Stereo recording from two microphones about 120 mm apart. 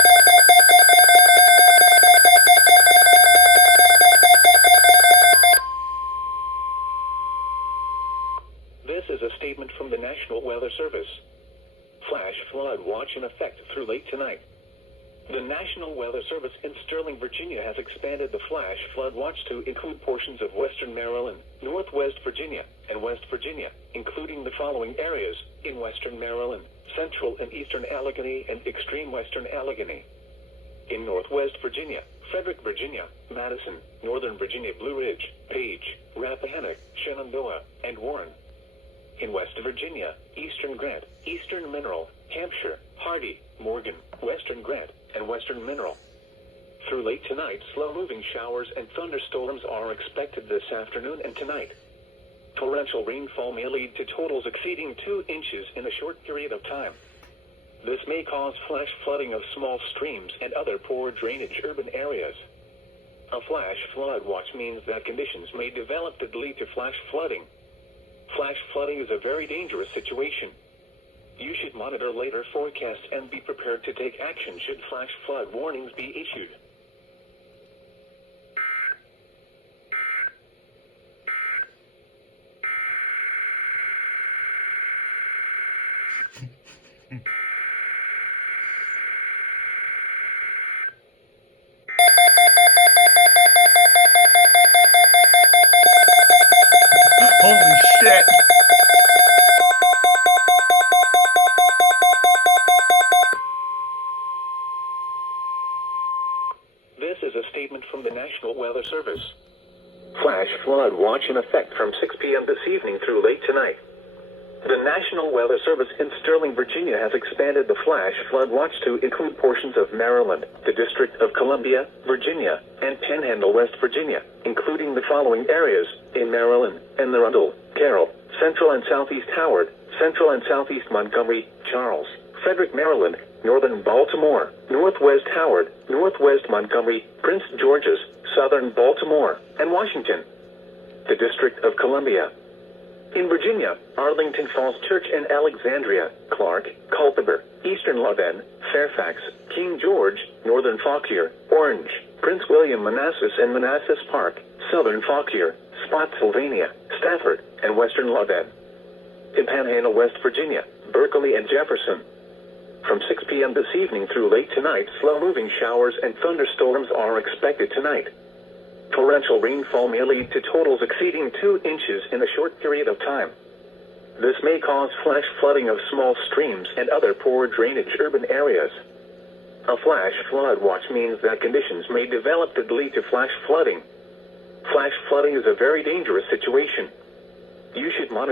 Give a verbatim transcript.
This is a statement from the National Weather Service. Flash flood watch in effect through late tonight. The National Weather Service in Sterling, Virginia has expanded the flash flood watch to include portions of western Maryland, northwest Virginia, and West Virginia, including the following areas: in western Maryland, central and eastern Allegheny, and extreme western Allegheny. In northwest Virginia, Frederick, Virginia, Madison, northern Virginia, Blue Ridge, Page, Rappahannock, Shenandoah, and Warren. In West Virginia, eastern Grant, eastern Mineral, Hampshire, Hardy, Morgan, western Grant, and western Mineral. Through late tonight, slow-moving showers and thunderstorms are expected this afternoon and tonight. Torrential rainfall may lead to totals exceeding two inches in a short period of time. This may cause flash flooding of small streams and other poor drainage urban areas. A flash flood watch means that conditions may develop that lead to flash flooding. Flash flooding is a very dangerous situation. You should monitor later forecasts and be prepared to take action should flash flood warnings be issued. Holy shit! This is a statement from the National Weather Service. Flash flood watch in effect from six p m this evening through late tonight. The National Weather Service in Sterling, Virginia has expanded the flash flood watch to include portions of Maryland, the District of Columbia, Virginia, and Panhandle, West Virginia, including the following areas: in Maryland, Anne Arundel, Carroll, Central and Southeast Howard, Central and Southeast Montgomery, Charles, Frederick, Maryland, Northern Baltimore, Northwest Howard, Northwest Montgomery, Prince George's, Southern Baltimore, and Washington. The District of Columbia. In Virginia, Arlington Falls Church and Alexandria, Clark, Culpeper, Eastern Loudoun, Fairfax, King George, Northern Fauquier, Orange, Prince William, Manassas and Manassas Park, Southern Fauquier, Spotsylvania, Stafford, and Western Loudoun. In Panhandle, West Virginia, Berkeley and Jefferson. From six p m this evening through late tonight, slow-moving showers and thunderstorms are expected tonight. Torrential rainfall may lead to totals exceeding two inches in a short period of time. This may cause flash flooding of small streams and other poor drainage urban areas. A flash flood watch means that conditions may develop that lead to flash flooding. Flash flooding is a very dangerous situation. You should monitor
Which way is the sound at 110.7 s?
20° left (ahead or behind).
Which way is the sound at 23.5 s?
60° left (ahead or behind).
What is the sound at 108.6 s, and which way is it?
Speech, 60° left (ahead or behind).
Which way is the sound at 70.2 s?
65° left (ahead or behind).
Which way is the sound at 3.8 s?
55° left (ahead or behind).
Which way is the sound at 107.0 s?
70° left (ahead or behind).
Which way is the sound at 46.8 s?
65° left (ahead or behind).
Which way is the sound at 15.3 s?
60° left (ahead or behind).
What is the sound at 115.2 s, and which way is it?
Speech, 10° left (ahead or behind).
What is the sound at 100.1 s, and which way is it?
Alarm, 25° left (ahead or behind).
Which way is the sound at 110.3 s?
25° left (ahead or behind).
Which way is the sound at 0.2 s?
50° left (ahead or behind).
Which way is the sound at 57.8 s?
65° left (ahead or behind).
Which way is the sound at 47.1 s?
60° left (ahead or behind).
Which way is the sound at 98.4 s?
55° left (ahead or behind).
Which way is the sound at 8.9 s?
60° left (ahead or behind).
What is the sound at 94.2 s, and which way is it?
Alarm clock, 60° left (ahead or behind).